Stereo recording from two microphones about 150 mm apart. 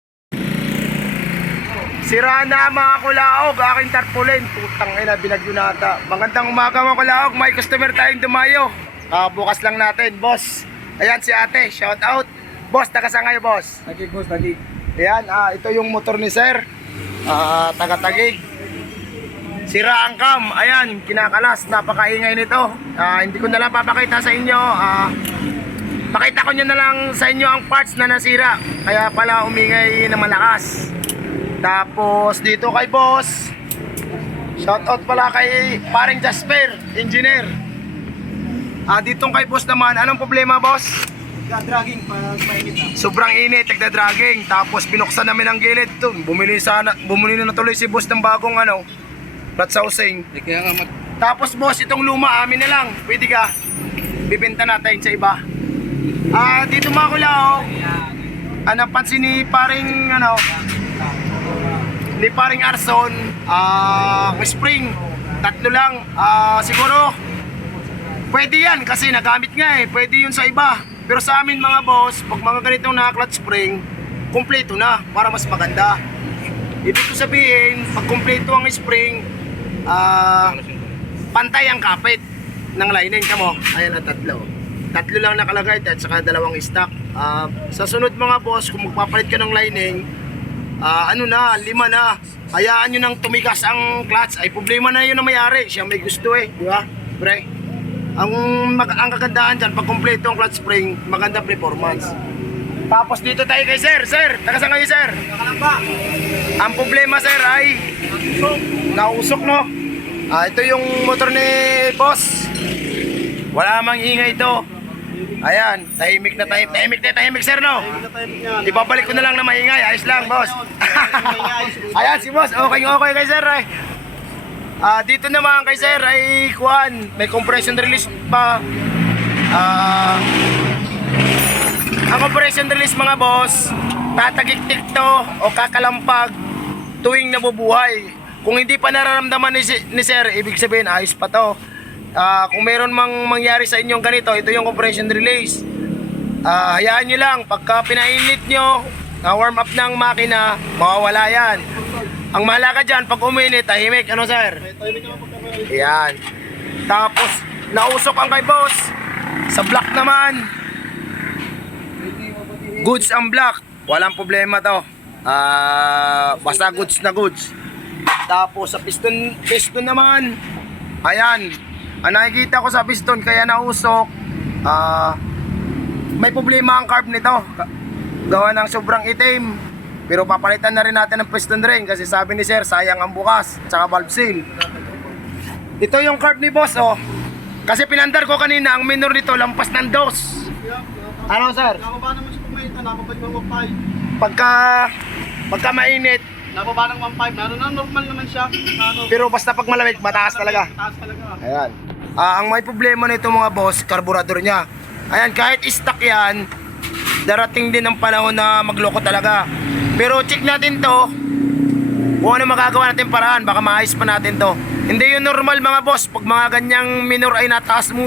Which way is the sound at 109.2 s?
10° left (ahead or behind).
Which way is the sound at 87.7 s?
Centre (ahead or behind).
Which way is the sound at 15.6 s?
50° right (ahead or behind).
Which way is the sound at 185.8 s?
35° right (ahead or behind).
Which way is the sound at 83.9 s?
35° left (ahead or behind).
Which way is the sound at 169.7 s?
45° right (ahead or behind).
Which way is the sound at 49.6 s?
15° right (ahead or behind).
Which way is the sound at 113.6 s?
15° right (ahead or behind).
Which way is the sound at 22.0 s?
10° right (ahead or behind).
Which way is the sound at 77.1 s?
Centre (ahead or behind).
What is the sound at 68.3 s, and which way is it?
Speech, centre (ahead or behind).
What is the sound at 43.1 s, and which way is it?
A man's voice, 10° right (ahead or behind).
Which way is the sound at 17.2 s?
10° right (ahead or behind).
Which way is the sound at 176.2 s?
35° right (ahead or behind).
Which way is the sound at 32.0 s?
20° left (ahead or behind).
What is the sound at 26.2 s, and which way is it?
A man's voice, 10° right (ahead or behind).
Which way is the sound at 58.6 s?
5° right (ahead or behind).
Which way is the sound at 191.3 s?
15° left (ahead or behind).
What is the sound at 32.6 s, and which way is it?
Speech, 5° left (ahead or behind).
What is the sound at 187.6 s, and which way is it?
A man's voice, 10° right (ahead or behind).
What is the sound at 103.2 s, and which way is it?
Speech, 10° left (ahead or behind).